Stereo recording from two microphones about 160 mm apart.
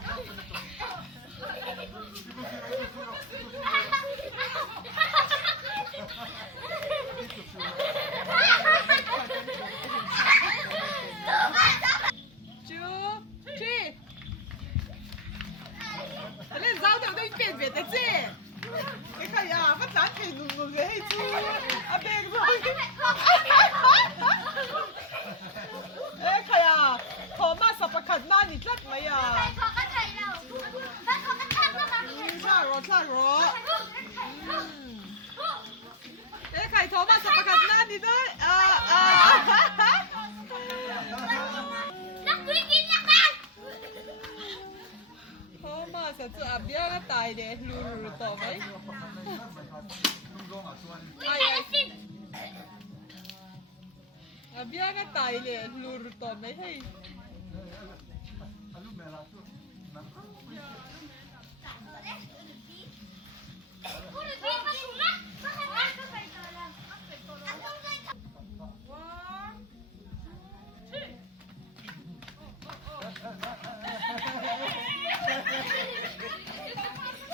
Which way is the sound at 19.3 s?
65° left (ahead or behind).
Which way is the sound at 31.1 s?
10° left (ahead or behind).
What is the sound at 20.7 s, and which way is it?
Music, 50° left (ahead or behind).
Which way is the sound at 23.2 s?
30° left (ahead or behind).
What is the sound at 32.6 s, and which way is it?
Children playing, 60° left (ahead or behind).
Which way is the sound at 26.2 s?
35° left (ahead or behind).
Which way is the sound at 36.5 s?
60° left (ahead or behind).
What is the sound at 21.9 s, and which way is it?
Chatter, 40° left (ahead or behind).